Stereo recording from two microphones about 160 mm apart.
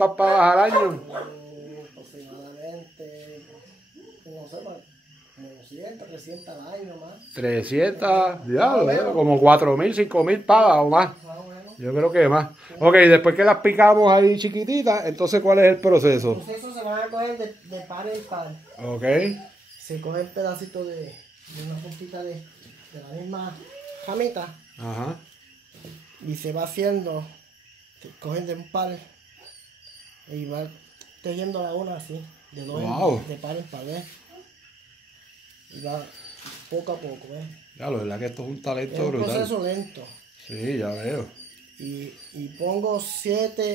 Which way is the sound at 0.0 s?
10° right (ahead or behind).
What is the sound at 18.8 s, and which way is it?
Speech, 5° right (ahead or behind).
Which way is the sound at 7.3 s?
10° right (ahead or behind).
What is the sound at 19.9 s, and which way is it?
Speech, 65° right (ahead or behind).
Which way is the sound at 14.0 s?
25° right (ahead or behind).